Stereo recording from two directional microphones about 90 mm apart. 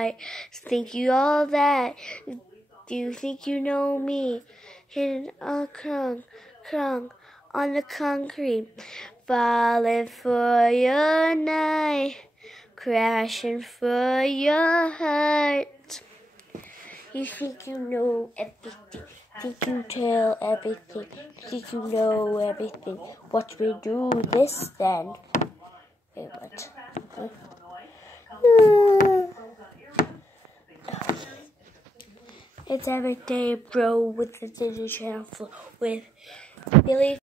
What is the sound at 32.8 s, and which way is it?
Speech, 30° left (ahead or behind).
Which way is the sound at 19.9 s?
30° left (ahead or behind).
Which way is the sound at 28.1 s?
35° left (ahead or behind).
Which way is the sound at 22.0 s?
40° left (ahead or behind).